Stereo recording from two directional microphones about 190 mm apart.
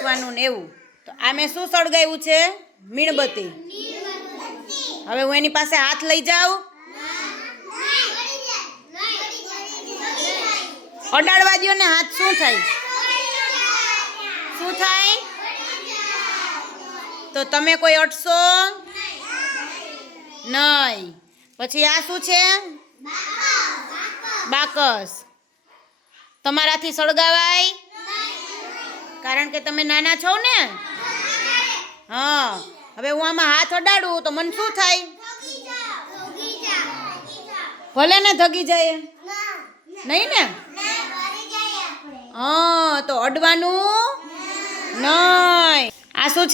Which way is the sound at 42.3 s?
Centre (ahead or behind).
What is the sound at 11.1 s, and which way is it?
A woman's voice, 10° right (ahead or behind).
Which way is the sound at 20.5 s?
Centre (ahead or behind).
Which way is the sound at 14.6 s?
10° right (ahead or behind).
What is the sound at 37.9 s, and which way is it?
A woman's voice, centre (ahead or behind).